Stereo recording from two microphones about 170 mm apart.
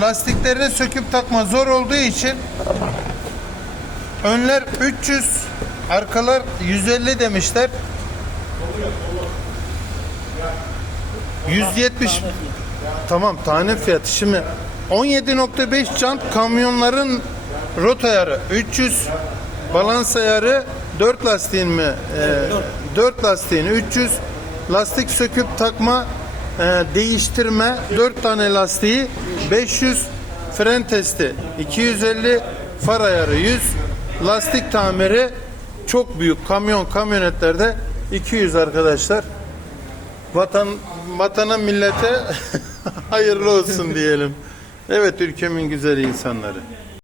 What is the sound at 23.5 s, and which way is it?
Speech, 15° left (ahead or behind).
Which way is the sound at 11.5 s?
5° left (ahead or behind).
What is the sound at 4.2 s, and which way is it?
Speech, centre (ahead or behind).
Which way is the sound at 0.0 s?
5° right (ahead or behind).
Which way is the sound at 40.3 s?
10° left (ahead or behind).